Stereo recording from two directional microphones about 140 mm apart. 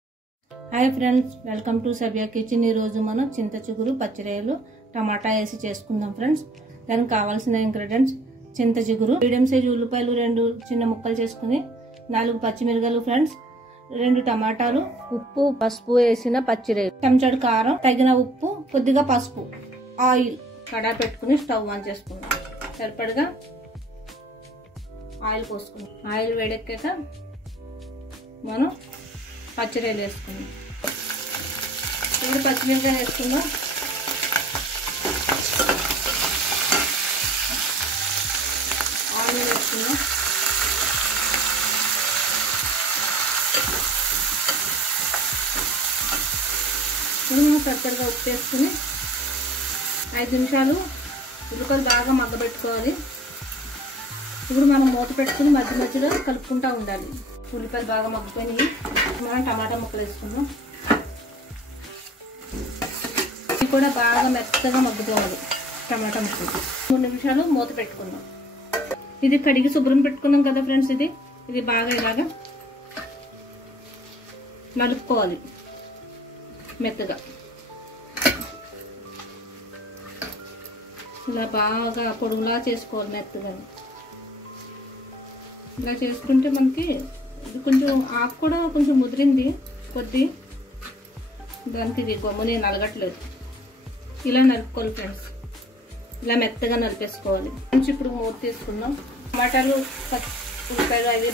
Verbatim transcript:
Hi friends, welcome to సవ్య kitchen. ఈ రోజు మనం చింత చిగురు పచ్చిరొయ్యలు టమాటా వేసి చేసుకుందాం ఫ్రెండ్స్. దానికి కావాల్సిన ఇంగ్రీడియంట్స్: చింత చిగురు, మీడియం సైజు ఉల్లిపాయలు రెండు చిన్న ముక్కలు చేసుకుని, నాలుగు పచ్చిమిరపకాయలు ఫ్రెండ్స్, రెండు టమాటాలు, ఉప్పు పసుపు వేసిన పచ్చిరొయ్యలు, చెంచాడు కారం, తగిన ఉప్పు, కొద్దిగా పసుపు, ఆయిల్. కడాయి పెట్టుకుని స్టవ్ ఆన్ చేసుకుందాం. సరిపడగా ఆయిల్ పోసుకుందాం. ఆయిల్ వేడెక్కాక మనం పచ్చిరొయ్యలు వేసుకుందాం. ఇప్పుడు పచ్చిమిరపకాయ వేసుకుందాం. ఆయిల్ వేసుకుందాం. ఇప్పుడు మనం సరిపడగా ఉప్పు వేసుకుని ఐదు నిమిషాలు ఉల్లిపాయలు బాగా మగ్గబెట్టుకోవాలి. ఇప్పుడు మనం మూత పెట్టుకుని మధ్య మధ్యలో కలుపుకుంటూ ఉండాలి. ఉల్లిపాయలు బాగా మగ్గిపోయినాయి. మనం టమాటా ముక్కలు వేసుకుందాం. ఇవి కూడా బాగా మెత్తగా మగ్గిపోవాలి. టమాటా ముక్కలు మూడు నిమిషాలు మూత పెట్టుకుందాం. ఇది కడిగి శుభ్రం పెట్టుకున్నాం కదా ఫ్రెండ్స్. ఇది ఇది బాగా ఇలాగా నలుపుకోవాలి మెత్తగా. ఇలా బాగా పొడుగులా చేసుకోవాలి మెత్తగా. ఇలా చేసుకుంటే మనకి ఇది కొంచెం ఆకు కూడా కొంచెం ముదిరింది కొద్ది, దానికి ఇది గమ్ముని నలగట్లేదు. ఇలా నలుపుకోవాలి ఫ్రెండ్స్. ఇలా మెత్తగా నలిపేసుకోవాలి. కొంచెం ఇప్పుడు మూత తీసుకుందాం. టమాటాలు ఉల్లిపాయలు అవి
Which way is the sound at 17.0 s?
50° right (ahead or behind).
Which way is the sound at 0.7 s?
65° right (ahead or behind).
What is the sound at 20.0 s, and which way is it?
Music, 70° right (ahead or behind).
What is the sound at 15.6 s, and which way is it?
A woman's voice, centre (ahead or behind).